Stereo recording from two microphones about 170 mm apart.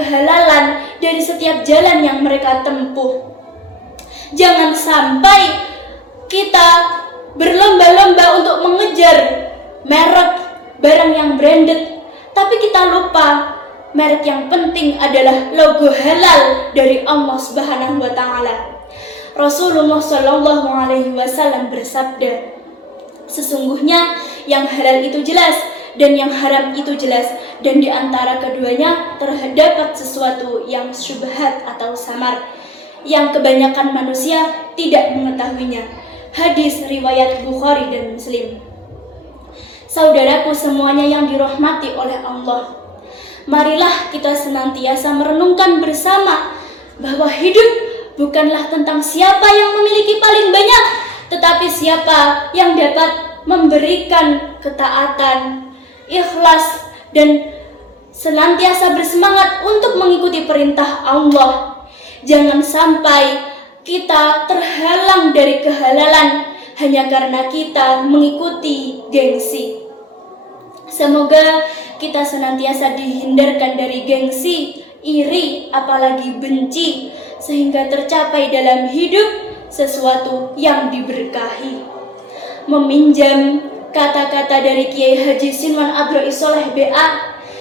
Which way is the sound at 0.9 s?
40° left (ahead or behind).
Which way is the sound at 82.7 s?
40° left (ahead or behind).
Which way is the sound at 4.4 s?
40° left (ahead or behind).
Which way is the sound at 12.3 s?
40° left (ahead or behind).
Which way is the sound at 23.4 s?
35° left (ahead or behind).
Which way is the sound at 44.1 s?
30° left (ahead or behind).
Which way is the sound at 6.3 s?
40° left (ahead or behind).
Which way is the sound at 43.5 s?
30° left (ahead or behind).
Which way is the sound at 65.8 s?
40° left (ahead or behind).